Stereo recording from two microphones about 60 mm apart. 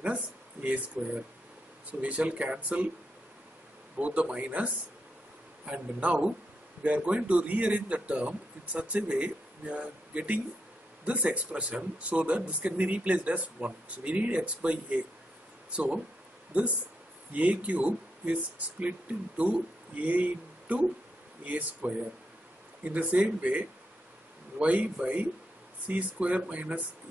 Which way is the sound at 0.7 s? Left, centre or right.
Right.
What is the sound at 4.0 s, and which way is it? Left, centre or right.
A man's voice, centre.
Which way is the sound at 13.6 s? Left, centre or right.
Right.